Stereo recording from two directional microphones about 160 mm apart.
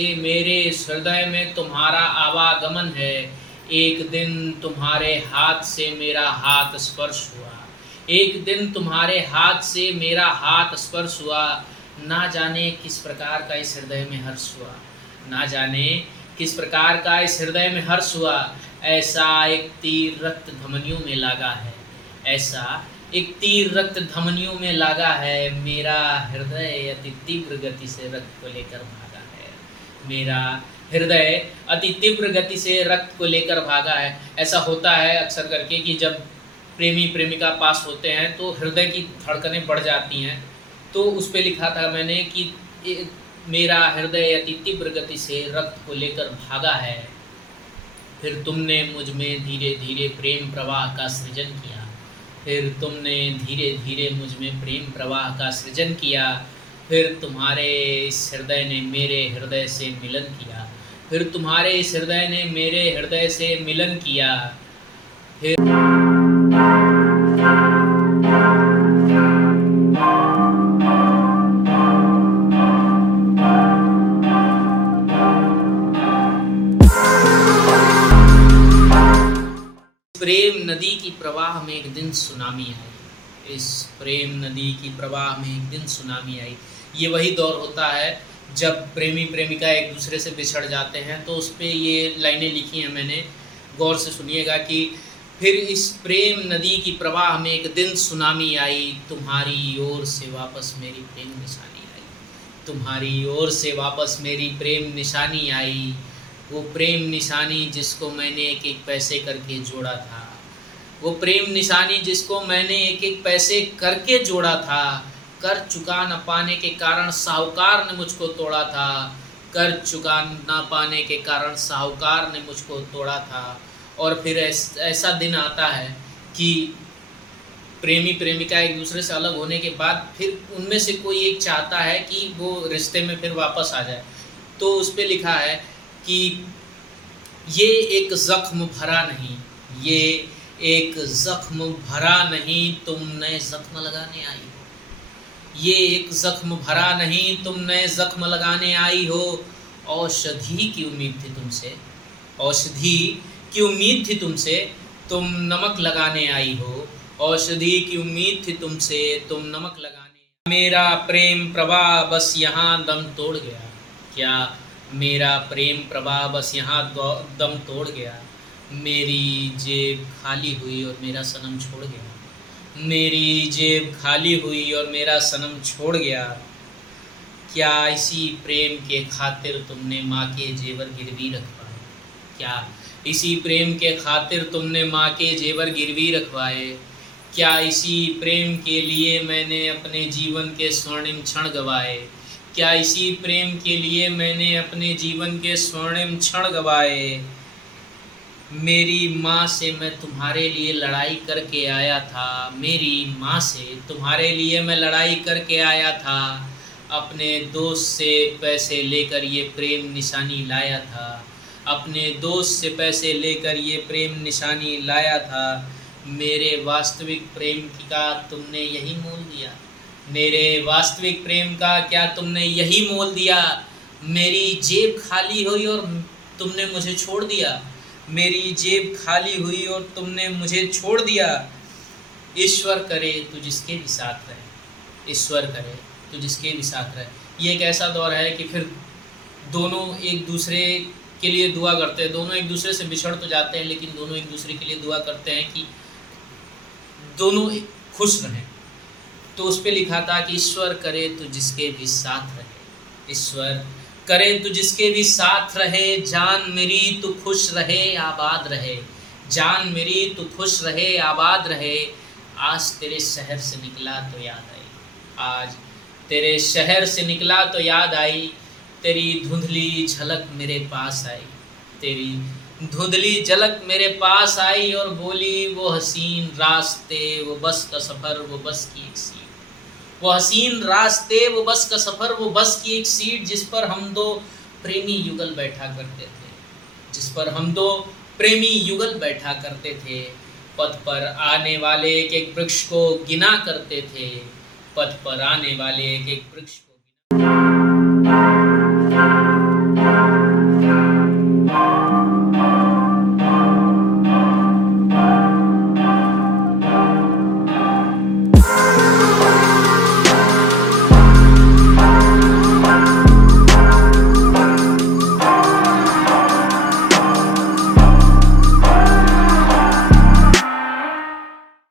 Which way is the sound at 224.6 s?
Centre (ahead or behind).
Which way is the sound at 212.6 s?
Centre (ahead or behind).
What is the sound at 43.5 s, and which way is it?
A man's voice, 5° left (ahead or behind).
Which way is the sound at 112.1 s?
Centre (ahead or behind).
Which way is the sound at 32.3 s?
10° left (ahead or behind).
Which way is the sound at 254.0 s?
Centre (ahead or behind).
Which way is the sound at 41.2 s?
5° left (ahead or behind).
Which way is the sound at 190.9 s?
Centre (ahead or behind).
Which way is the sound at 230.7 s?
5° left (ahead or behind).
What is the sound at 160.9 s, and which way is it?
Speech, 5° left (ahead or behind).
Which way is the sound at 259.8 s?
5° left (ahead or behind).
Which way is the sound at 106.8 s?
Centre (ahead or behind).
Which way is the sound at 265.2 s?
5° left (ahead or behind).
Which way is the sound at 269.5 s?
Centre (ahead or behind).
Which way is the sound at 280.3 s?
5° left (ahead or behind).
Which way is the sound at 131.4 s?
5° right (ahead or behind).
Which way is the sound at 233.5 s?
25° left (ahead or behind).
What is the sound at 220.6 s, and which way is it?
Speech, 5° left (ahead or behind).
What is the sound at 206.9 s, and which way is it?
Speech, centre (ahead or behind).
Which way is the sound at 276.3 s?
Centre (ahead or behind).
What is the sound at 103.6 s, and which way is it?
Speech, centre (ahead or behind).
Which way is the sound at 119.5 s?
Centre (ahead or behind).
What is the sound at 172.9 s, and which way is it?
Speech, 5° left (ahead or behind).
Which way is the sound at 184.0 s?
Centre (ahead or behind).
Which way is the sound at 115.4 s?
Centre (ahead or behind).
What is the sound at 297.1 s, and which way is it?
Church bell, centre (ahead or behind).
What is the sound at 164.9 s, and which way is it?
Speech, centre (ahead or behind).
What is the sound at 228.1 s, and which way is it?
Speech, 5° left (ahead or behind).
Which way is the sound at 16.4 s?
10° left (ahead or behind).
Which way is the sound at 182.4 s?
Centre (ahead or behind).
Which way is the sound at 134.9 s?
Centre (ahead or behind).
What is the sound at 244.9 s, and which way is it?
A man's voice, centre (ahead or behind).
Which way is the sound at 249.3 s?
Centre (ahead or behind).